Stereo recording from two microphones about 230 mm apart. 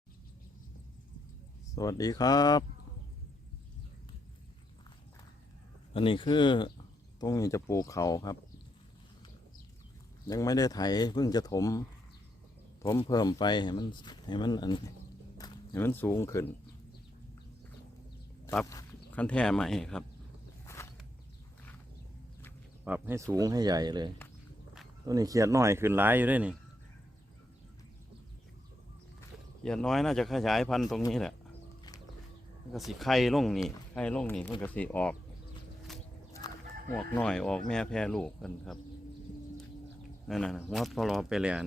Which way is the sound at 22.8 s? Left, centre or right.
Centre.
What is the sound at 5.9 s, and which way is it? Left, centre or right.
Speech, left.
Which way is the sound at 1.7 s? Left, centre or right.
Centre.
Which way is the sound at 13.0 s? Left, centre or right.
Centre.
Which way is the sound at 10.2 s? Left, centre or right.
Centre.